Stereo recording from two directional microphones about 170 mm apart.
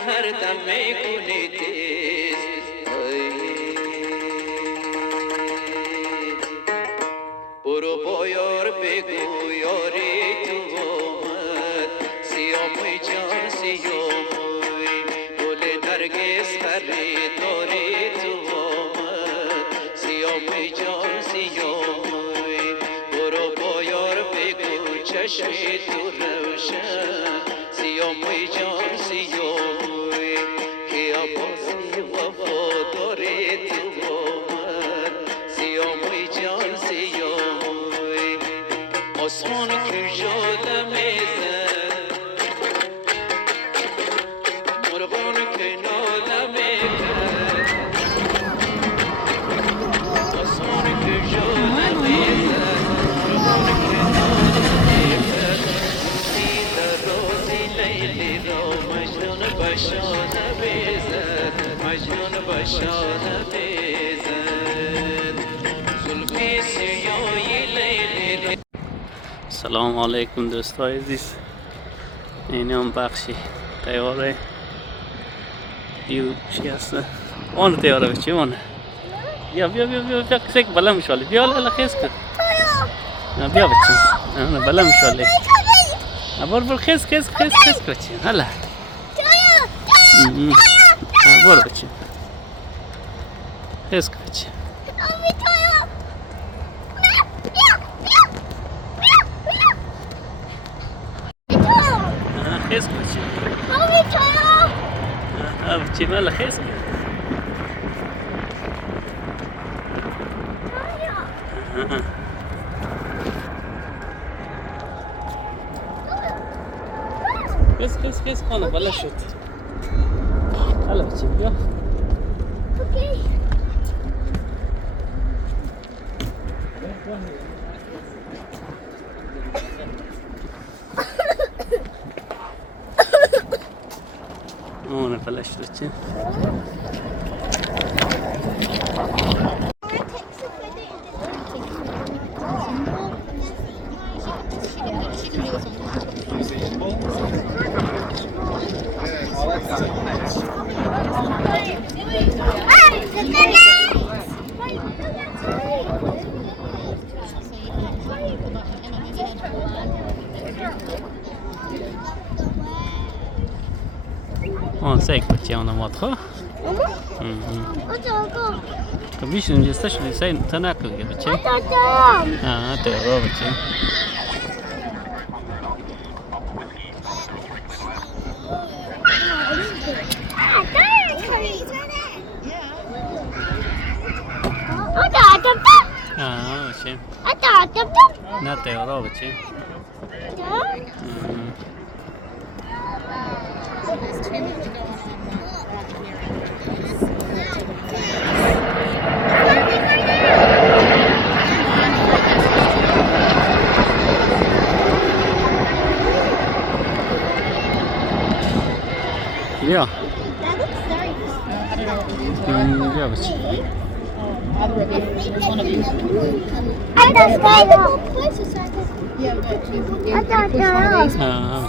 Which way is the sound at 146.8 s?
10° left (ahead or behind).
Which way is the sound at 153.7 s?
45° right (ahead or behind).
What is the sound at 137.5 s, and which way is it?
Vehicle, 25° left (ahead or behind).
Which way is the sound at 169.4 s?
5° right (ahead or behind).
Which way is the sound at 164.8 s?
10° right (ahead or behind).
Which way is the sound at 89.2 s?
35° left (ahead or behind).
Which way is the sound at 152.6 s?
40° right (ahead or behind).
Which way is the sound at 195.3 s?
90° right.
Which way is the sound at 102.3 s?
10° right (ahead or behind).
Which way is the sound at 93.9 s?
5° right (ahead or behind).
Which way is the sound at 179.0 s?
15° left (ahead or behind).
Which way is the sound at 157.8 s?
40° right (ahead or behind).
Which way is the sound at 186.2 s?
5° right (ahead or behind).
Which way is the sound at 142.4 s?
Centre (ahead or behind).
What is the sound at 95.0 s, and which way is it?
Child singing, 30° left (ahead or behind).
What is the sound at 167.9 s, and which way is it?
A child's voice, 30° right (ahead or behind).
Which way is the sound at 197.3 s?
90° right.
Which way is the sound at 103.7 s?
25° left (ahead or behind).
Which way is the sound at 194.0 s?
75° right (ahead or behind).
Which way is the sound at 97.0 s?
25° left (ahead or behind).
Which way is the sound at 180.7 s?
40° right (ahead or behind).